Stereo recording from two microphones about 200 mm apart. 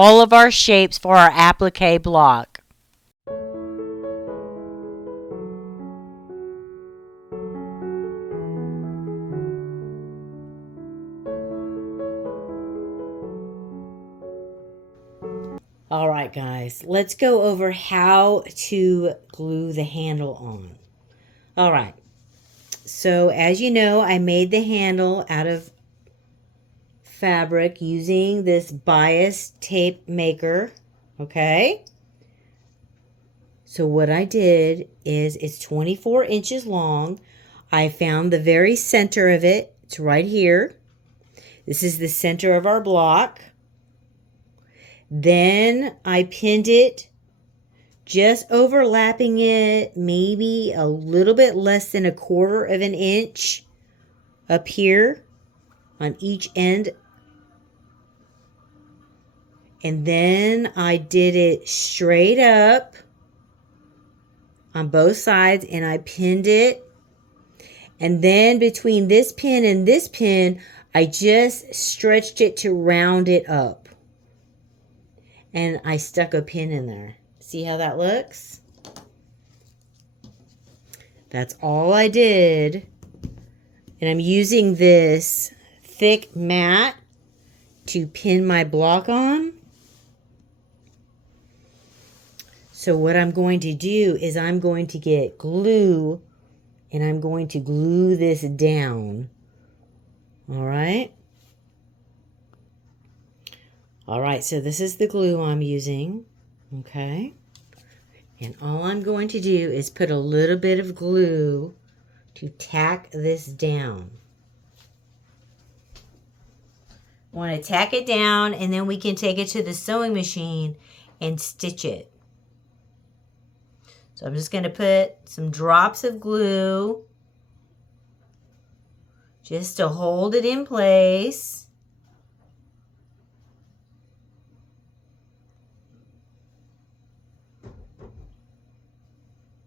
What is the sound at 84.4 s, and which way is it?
Speech, 50° right (ahead or behind).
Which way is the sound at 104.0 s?
35° right (ahead or behind).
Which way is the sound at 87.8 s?
55° right (ahead or behind).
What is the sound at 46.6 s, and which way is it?
Speech, 35° right (ahead or behind).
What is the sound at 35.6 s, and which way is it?
Speech, 35° right (ahead or behind).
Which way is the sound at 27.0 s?
55° right (ahead or behind).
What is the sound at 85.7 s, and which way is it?
Speech, 35° right (ahead or behind).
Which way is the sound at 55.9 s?
55° right (ahead or behind).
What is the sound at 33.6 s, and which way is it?
Speech, 50° right (ahead or behind).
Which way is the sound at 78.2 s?
55° right (ahead or behind).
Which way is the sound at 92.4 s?
55° right (ahead or behind).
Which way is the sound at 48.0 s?
55° right (ahead or behind).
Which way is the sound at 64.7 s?
60° right (ahead or behind).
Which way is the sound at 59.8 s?
55° right (ahead or behind).